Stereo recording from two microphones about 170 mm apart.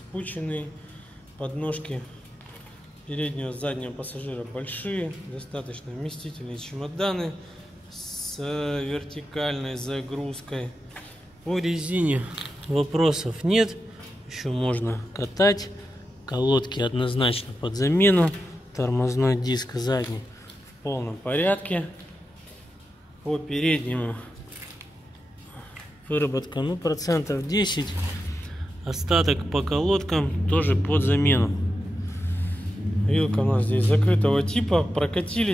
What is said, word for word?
Спущенные подножки переднего и заднего пассажира большие, достаточно вместительные чемоданы с вертикальной загрузкой. По резине вопросов нет, еще можно катать. Колодки однозначно под замену. Тормозной диск задний в полном порядке. По переднему выработка ну процентов десять. Остаток по колодкам тоже под замену. Вилка у нас здесь закрытого типа. Прокатились.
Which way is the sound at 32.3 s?
10° left (ahead or behind).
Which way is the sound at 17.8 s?
15° left (ahead or behind).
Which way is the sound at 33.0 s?
5° left (ahead or behind).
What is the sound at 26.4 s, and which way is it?
Speech, 25° left (ahead or behind).